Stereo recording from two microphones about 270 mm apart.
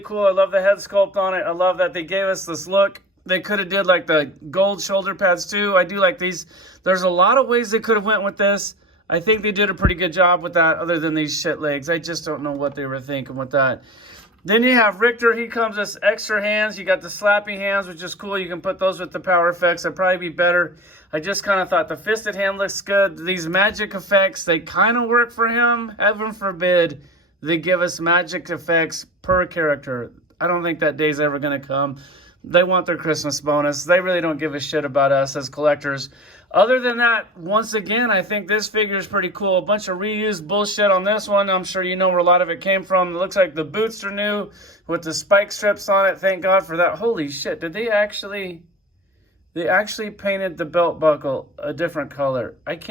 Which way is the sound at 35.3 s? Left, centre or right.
Centre.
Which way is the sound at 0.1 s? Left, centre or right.
Centre.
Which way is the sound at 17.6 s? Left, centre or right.
Centre.